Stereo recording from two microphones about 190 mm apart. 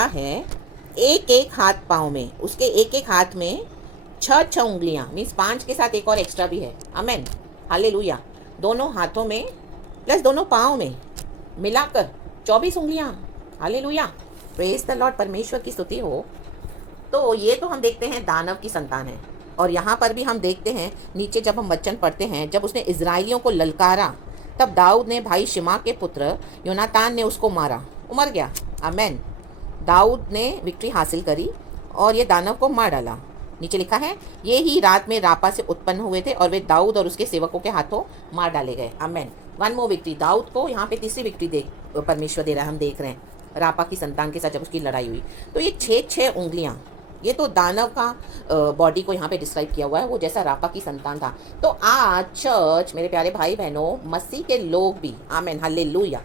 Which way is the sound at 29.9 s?
10° right (ahead or behind).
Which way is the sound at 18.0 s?
15° left (ahead or behind).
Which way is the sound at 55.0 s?
10° left (ahead or behind).